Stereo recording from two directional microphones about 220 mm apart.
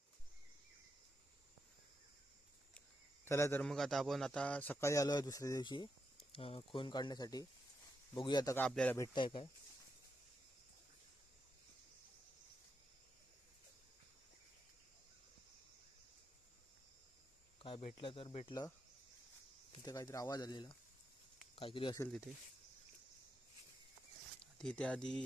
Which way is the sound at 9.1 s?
20° left (ahead or behind).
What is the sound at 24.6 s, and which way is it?
Speech, 5° left (ahead or behind).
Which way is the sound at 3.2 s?
10° left (ahead or behind).